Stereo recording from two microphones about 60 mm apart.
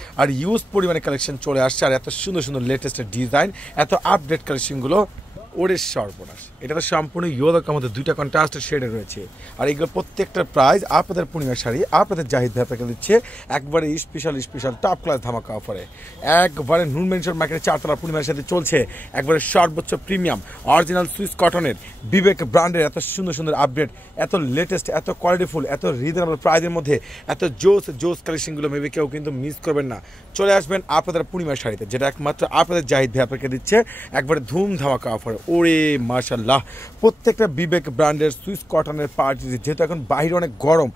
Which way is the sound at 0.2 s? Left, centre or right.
Centre.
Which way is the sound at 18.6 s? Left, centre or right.
Left.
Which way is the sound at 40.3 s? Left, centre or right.
Left.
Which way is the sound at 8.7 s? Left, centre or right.
Left.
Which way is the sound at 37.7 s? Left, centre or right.
Left.